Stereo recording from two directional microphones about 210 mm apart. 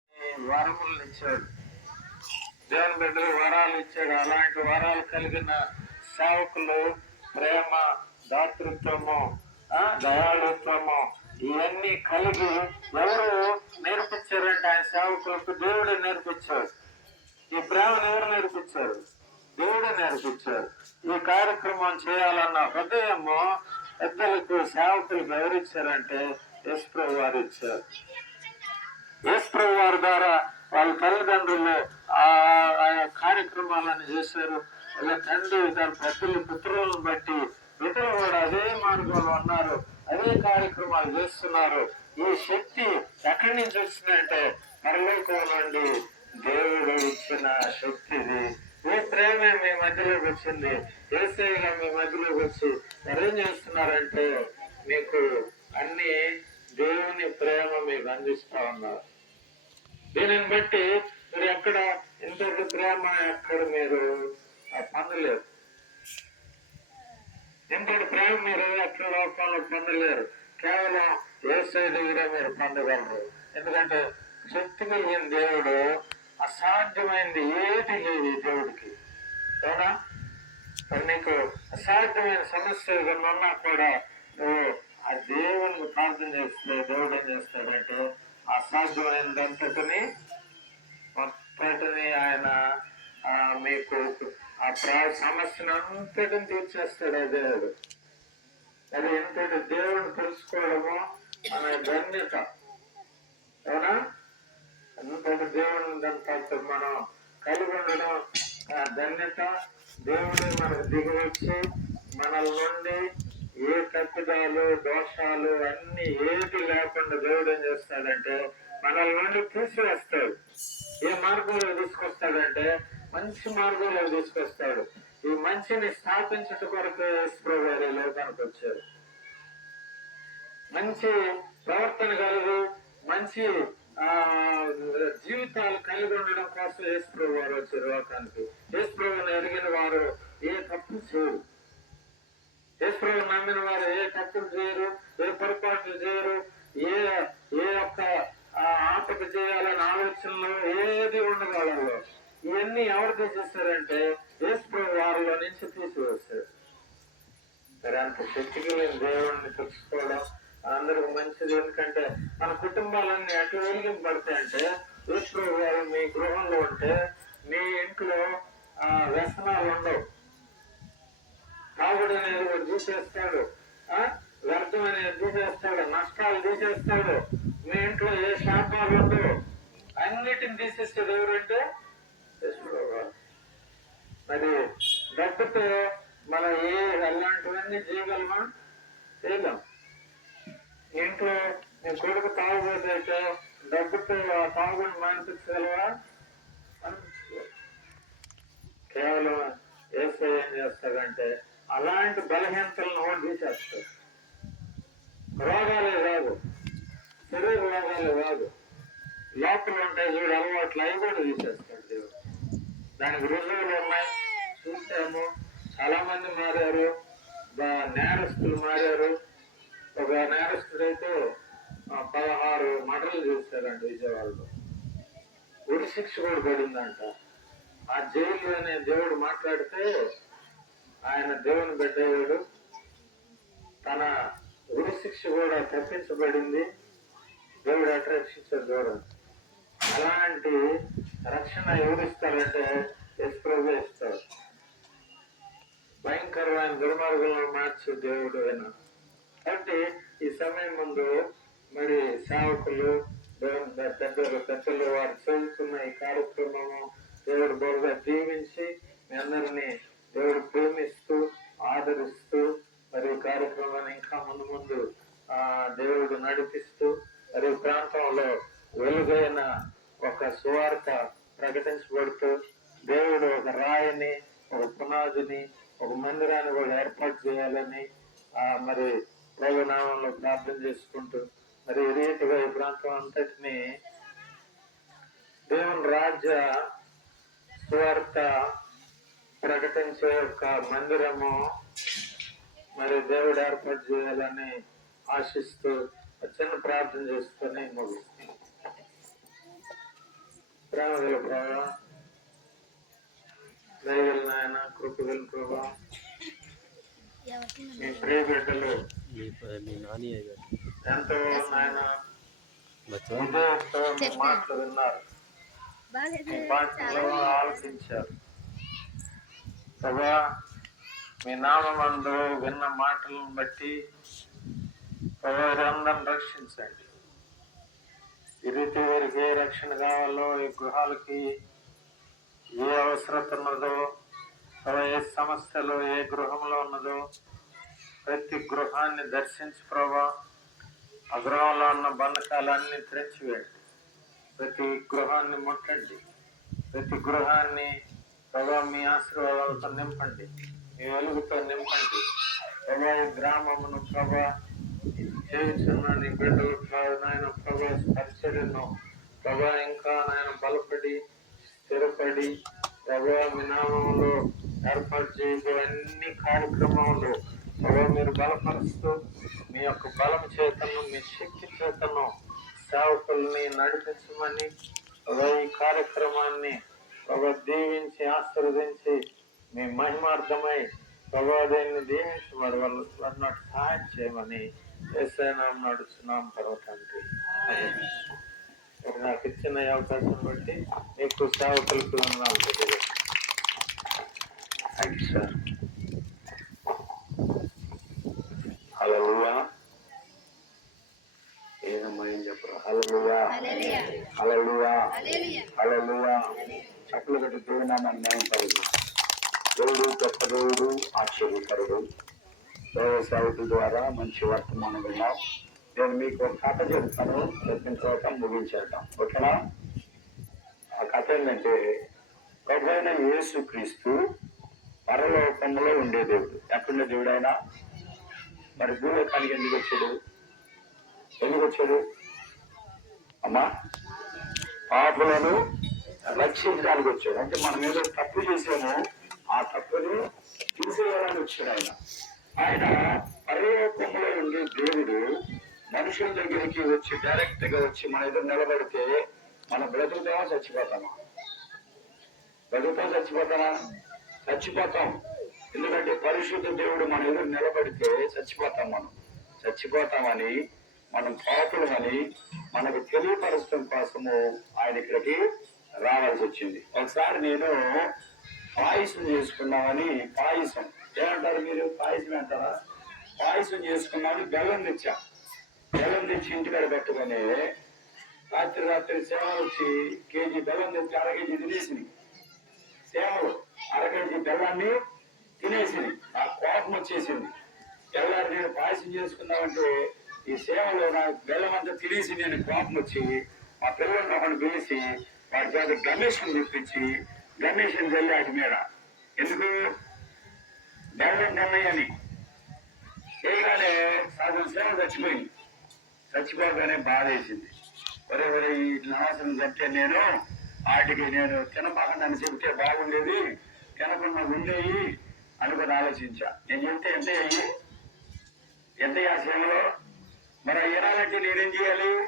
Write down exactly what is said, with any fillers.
వరములను ఇచ్చాడు. దేవుని బిడ్డలు వరాలు ఇచ్చాడు. అలాంటి వరాలు కలిగిన సేవకులు ప్రేమ, దాతృత్వము, దయాళుత్వము ఇవన్నీ కలిగి ఎవరు నేర్పించారంటే ఆయన సేవకులకు దేవుడే నేర్పించాడు. ఈ ప్రేమను ఎవరు నేర్పించారు? దేవుడే నేర్పించారు. ఈ కార్యక్రమం చేయాలన్న హృదయము పెద్దలకు సేవకులకు ఎవరిచ్చారంటే యేసుప్రభు వారు ఇచ్చారు. యేసుప్రభు వారి ద్వారా వాళ్ళ తల్లిదండ్రులు ఆ కార్యక్రమాలను చేశారు. అలా తండ్రి తన పెద్దలు పుత్రులను బట్టి ఇతరులు కూడా అదే మార్గంలో ఉన్నారు, అదే కార్యక్రమాలు చేస్తున్నారు. ఈ శక్తి ఎక్కడి నుంచి వచ్చిందంటే పరలోకం నుండి దేవుడు ఇచ్చిన శక్తి. ఇది ఈ ప్రేమే మీ మధ్యలోకి వచ్చింది. యేసయ్యగా మీ మధ్యలోకి వచ్చి మరేం చేస్తున్నారంటే మీకు అన్ని దేవుని ప్రేమ మీకు అందిస్తా ఉన్నారు. దీనిని బట్టి మీరు ఎక్కడ ఇంతటి ప్రేమ ఎక్కడ మీరు పొందలేరు. ఇంతటి ప్రేమ మీరు ఎక్కడ లోకంలో పొందలేరు. కేవలం యేసయ్య దగ్గర మీరు పొందగలరు. ఎందుకంటే శక్తి కలిగిన దేవుడు, అసాధ్యమైనది ఏది లేదు దేవుడికి. అవునా? మరి నీకు అసాధ్యమైన సమస్య ఉన్నా కూడా నువ్వు ఆ దేవుని ప్రార్థన చేస్తే దేవుడు ఏం చేస్తాడంటే అసాధ్యమైనదంతటిని మొత్తటిని ఆయన మీకు ఆ ప్రా సమస్యను అంతటిని తీర్చేస్తాడు ఆ దేవుడు. అది ఎంతటి దేవుడిని తెలుసుకోవడమో మన ధన్యత. అవునా? ఎంతటి దేవుడిని దాంతో మనం కలిగి ఉండడం ధన్యత. దేవుడు మనకు దిగి వచ్చి మనల నుండి ఏ తప్పిదాలు, దోషాలు అన్ని ఏది లేకుండా దేవుడు ఏం చేస్తాడంటే మనల నుండి తీసివేస్తాడు. ఏ మార్గంలో తీసుకొస్తాడంటే మంచి మార్గంలో తీసుకొస్తాడు. ఈ మంచిని స్థాపించట కొరకు యేసుప్రభు వారు లోకానికి వచ్చారు. మంచి ప్రవర్తన కలిగి మంచి ఆ జీవితాలు కలిగి ఉండడం కోసం యేసుప్రభు వారు వచ్చారు లోకానికి. యేసుప్రభుని ఎరిగిన వారు ఏ తప్పు చేయరు. యేసుప్రభుని నమ్మిన వారు ఏ తప్పులు చేయరు, ఏ పొరపాట్లు చేయరు, ఏ ఏ యొక్క ఆపద చేయాలని ఆలోచనలు ఏది ఉండదు వాళ్ళలో. ఇవన్నీ ఎవరు తీసేస్తారంటే యేసుప్రభు వారిలో నుంచి తీసివేస్తారు. మరి అంత శక్తికి మేము దేవుడిని తెలుసుకోవడం అందరికి మంచిది. ఎందుకంటే మన కుటుంబాలన్నీ ఎట్లా వెలిగింపడతాయంటే యేసుప్రభు వారు మీ గృహంలో ఉంటే మీ ఇంట్లో ఆ వ్యసనాలు ఉండవు. తాగుడు అనేది కూడా తీసేస్తాడు, వ్యర్థం అనేది తీసేస్తాడు, నష్టాలు తీసేస్తాడు. మీ ఇంట్లో ఏ శాపాలు ఉండవు. అన్నిటిని తీసేస్తాడు ఎవరంటే యేసుప్రభు వారు. మరి డబ్బుతో మనం ఏ అలాంటివన్నీ చేయగలమా? చేయలేం. ఇంట్లో నీ కొడుకు తాగుబోతే డబ్బుతో తాగుని మానిపించగలవా? కేవలం యేసయ్య ఏం చేస్తాడంటే అలాంటి బలహీనతలను కూడా తీసేస్తాడు. రోగాలే కాదు, శరీర రోగాలే కాదు, లోపల ఉంటాయి చూడు అలవాట్లు, అవి కూడా తీసేస్తాడు దేవుడు. దానికి రుజువులు ఉన్నాయి, చూసాము. చాలా మంది మారారు, నేరస్తులు మారారు. ఒక నేరస్తుడైతే పదహారు మర్డర్లు చేశారంట విజయవాడలో. ఉరి శిక్ష కూడా పడిందంట. ఆ జైల్లోనే దేవుడు మాట్లాడితే ఆయన దేవుని బిడ్డయ్యాడు. తన ఉరి శిక్ష కూడా తప్పించబడింది. దేవుడు అట్లా రక్షించాడు చూడండి. అలాంటి రక్షణ ఎవరిస్తారంటే యేసుప్రభువే ఇస్తాడు. భయంకరమైన దుర్మార్గంలో మార్చే దేవుడు ఆయన. కాబట్టి ఈ సమయం ముందు మరి సేవకులు, దేవుని పెద్దలు పెద్దలు వారు చదువుతున్న ఈ కార్యక్రమము దేవుడు బాగా దీవించి మీ అందరినీ దేవుడు ప్రేమిస్తూ ఆదరిస్తూ మరి ఈ కార్యక్రమాన్ని ఇంకా ముందు ముందు ఆ దేవుడు నడిపిస్తూ మరి ప్రాంతంలో వెలుగైన ఒక సువార్త ప్రకటించబడుతూ దేవుడు ఒక రాయిని, ఒక పునాదిని, ఒక మందిరాన్ని కూడా ఏర్పాటు చేయాలని ఆ మరి ప్రభు నామంలో ప్రార్థన చేసుకుంటూ మరి ఈ రీతిగా ఈ ప్రాంతం అంతటిని దేవుని రాజ్య సువార్త ప్రకటించే ఒక మందిరము మరి దేవుడు ఏర్పాటు చేయాలని ఆశిస్తూ చిన్న ప్రార్థన చేసుకొని ముగిస్తాం. ప్రేమగల ప్రభా, దయగల నాయన, కృపగల ప్రభా, మీ ప్రియ బిడ్డలు ఎంతో నాయన మాటలు విన్నారు, మీ పాటలో ఆలోచించారు ప్రభా. మీ నామందు విన్న మాటలను బట్టి వారందరిని రక్షించండి. ఈ రీతి వారికి ఏ రక్షణ కావాలో, ఈ గృహాలకి ఏ అవసరత ఉన్నదో, ఏ సమస్యలు ఏ గృహంలో ఉన్నదో ప్రతి గృహాన్ని దర్శించి ప్రభా ఆ గృహంలో ఉన్న బంధకాలన్నీ తెరిచివేయండి. ప్రతి గృహాన్ని ముట్టండి, ప్రతి గృహాన్ని ప్రభా మీ ఆశీర్వాదాలతో నింపండి, మీ వెలుగుతో నింపండి ప్రభా. ఈ గ్రామమును ప్రభా జీవించిన నీ బిడ్డలు నాయన ప్రభా పరిచర్యను ప్రభా ఇంకా నాయన బలపడి స్థిరపడి ప్రభా మీ నామంలో ఏర్పాటు చేయబో అన్ని కార్యక్రమాలు ప్రభా మీరు బలపరుస్తూ మీ యొక్క బలం చేతను మీ శక్తి చేతను సేవకుల్ని నడిపించమని ప్రభా ఈ కార్యక్రమాన్ని ప్రభా దీవించి ఆశీర్వదించి మీ మహిమార్థమై ప్రభా దీన్ని దీవించి మరి వాళ్ళు వాటినాటి సహాయం చేయమని యేసయ్యనామం నడుచున్నాం పర్వతానికి. నాకు ఇచ్చిన అవకాశం బట్టి మీకు సేవకులకు వందనాలు తెలియజేస్తాను. Thank you sir. హల్లెలూయా. ఏదమ్మా ఏం చెప్పరు? హల్లెలూయా, హల్లెలూయా, హల్లెలూయా. చెప్పులు కట్టి దేవునామాన్ని మహిమపరచు. దేవుడు గొప్ప దేవుడు, ఆశ్చర్యకరుడు. దైవ సేవకుల ద్వారా మంచి వర్తమానం విన్నాం. నేను మీకు ఒక కథ చెప్తాను, చెప్పిన తర్వాత ముగించేద్దాం, ఓకేనా? ఆ కథ ఏంటంటే, ప్రభువైన యేసుక్రీస్తు పరలోకంలో ఉండే దేవుడు. ఎక్కడుండే దేవుడు ఆయన? మరి భూలోకానికి ఎందుకు వచ్చాడు? ఎందుకు వచ్చాడు అమ్మా? పాపులను రక్షించడానికి వచ్చాడు. అంటే మనం ఏదో తప్పు చేసామో ఆ తప్పుని తీసేయాలని వచ్చాడు ఆయన. ఆయన పరలోకంలో ఉండే దేవుడు మనుషుల దగ్గరికి వచ్చి డైరెక్ట్ గా వచ్చి మన ఎదురు నిలబడితే మన బ్రతుకుతామా చచ్చిపోతామా? బ్రతుకుతాం చచ్చిపోతామా? చచ్చిపోతాం. ఎందుకంటే పరిశుద్ధ దేవుడు మన ఎదురు నిలబడితే చచ్చిపోతాం. మనం చచ్చిపోతామని, మనం పాపులమని మనకు తెలియపరచడం కోసము ఆయన ఇక్కడికి రావాల్సి వచ్చింది. ఒకసారి నేను పాయసం చేసుకున్నామని, పాయసం ఏమంటారు మీరు? పాయసం అంటారా? పాయసం చేసుకున్నామని బెల్లం తెచ్చా. బెల్లం తెచ్చి ఇంటికాడ పెట్టుకొని రాత్రి రాత్రి సేవలు వచ్చి కేజీ బెల్లం తెచ్చి అర కేజీ తినేసినాయి. సేవలు అర కేజీ బెల్లాన్ని తినేసినాయి. ఆ కోపం వచ్చేసింది. తెల్లారి నేను పాయసం చేసుకున్నామంటే ఈ సేవలో నాకు బెల్లం అంతా తినేసి నేను కోపం వచ్చి మా పిల్లలను ఒకటి పిలిచి వాడి చేత గణేష్ని తెప్పించి గణేష్ని వెళ్ళి వాటి మీద ఎందుకు బెల్లం గన్నయ్యని చేయగానే సగం సేవ చచ్చిపోయింది. చచ్చిపోగానే బాధ వేసింది. ఒరే ఒరే ఈ నాశనం చెప్తే నేను వాటికి నేను తినపాకండి అని చెబితే బాగుండేది, తినకుండా ఉండేవి అనుకుని ఆలోచించా. నేను చెప్తే ఎంత అయ్యి ఎంత ఆ సేవలో మరి వినాలంటే నేనేం చేయాలి?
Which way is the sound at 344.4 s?
25° left (ahead or behind).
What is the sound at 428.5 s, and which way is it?
Speech, 40° left (ahead or behind).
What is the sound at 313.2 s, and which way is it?
Speech, 25° left (ahead or behind).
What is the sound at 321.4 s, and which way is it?
Speech, 5° right (ahead or behind).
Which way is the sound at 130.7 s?
50° left (ahead or behind).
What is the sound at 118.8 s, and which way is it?
A man's voice, 50° left (ahead or behind).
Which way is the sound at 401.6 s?
25° left (ahead or behind).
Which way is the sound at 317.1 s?
30° left (ahead or behind).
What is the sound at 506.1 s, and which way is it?
A man's voice, 50° left (ahead or behind).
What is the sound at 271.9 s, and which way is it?
Music, 55° left (ahead or behind).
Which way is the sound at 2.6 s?
50° left (ahead or behind).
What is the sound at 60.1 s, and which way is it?
Speech, 45° left (ahead or behind).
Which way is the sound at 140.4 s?
50° left (ahead or behind).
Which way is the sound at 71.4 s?
50° left (ahead or behind).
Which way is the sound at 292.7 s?
45° left (ahead or behind).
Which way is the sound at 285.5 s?
50° left (ahead or behind).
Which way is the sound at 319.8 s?
20° left (ahead or behind).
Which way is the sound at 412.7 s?
20° left (ahead or behind).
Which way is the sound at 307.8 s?
45° left (ahead or behind).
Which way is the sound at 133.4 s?
50° left (ahead or behind).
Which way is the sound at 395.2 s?
45° left (ahead or behind).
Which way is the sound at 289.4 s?
50° left (ahead or behind).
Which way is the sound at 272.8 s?
45° left (ahead or behind).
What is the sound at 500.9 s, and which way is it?
A man's voice, 50° left (ahead or behind).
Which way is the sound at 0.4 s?
50° left (ahead or behind).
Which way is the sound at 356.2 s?
50° left (ahead or behind).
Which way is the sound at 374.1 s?
25° left (ahead or behind).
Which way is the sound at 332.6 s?
15° left (ahead or behind).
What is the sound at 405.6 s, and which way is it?
Speech, 30° left (ahead or behind).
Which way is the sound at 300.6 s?
50° left (ahead or behind).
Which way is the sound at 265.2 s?
50° left (ahead or behind).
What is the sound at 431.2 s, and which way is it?
Speech, 30° left (ahead or behind).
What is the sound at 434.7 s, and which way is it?
A man's voice, 5° right (ahead or behind).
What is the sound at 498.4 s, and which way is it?
A man's voice, 45° left (ahead or behind).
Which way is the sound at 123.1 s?
50° left (ahead or behind).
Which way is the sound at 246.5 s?
50° left (ahead or behind).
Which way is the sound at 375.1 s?
30° left (ahead or behind).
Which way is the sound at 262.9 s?
50° left (ahead or behind).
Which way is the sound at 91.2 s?
40° left (ahead or behind).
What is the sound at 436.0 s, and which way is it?
A man's voice, 20° right (ahead or behind).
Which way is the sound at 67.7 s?
40° left (ahead or behind).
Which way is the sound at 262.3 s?
50° left (ahead or behind).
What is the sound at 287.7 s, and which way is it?
A man's voice, 50° left (ahead or behind).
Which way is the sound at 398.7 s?
25° left (ahead or behind).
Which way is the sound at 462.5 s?
45° left (ahead or behind).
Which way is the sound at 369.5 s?
25° left (ahead or behind).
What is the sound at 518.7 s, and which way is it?
A man's voice, 50° left (ahead or behind).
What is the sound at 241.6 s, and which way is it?
Speech, 40° left (ahead or behind).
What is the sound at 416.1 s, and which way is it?
Speech, 25° left (ahead or behind).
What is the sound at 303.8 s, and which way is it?
A man's voice, 50° left (ahead or behind).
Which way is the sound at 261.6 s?
55° left (ahead or behind).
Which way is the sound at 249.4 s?
50° left (ahead or behind).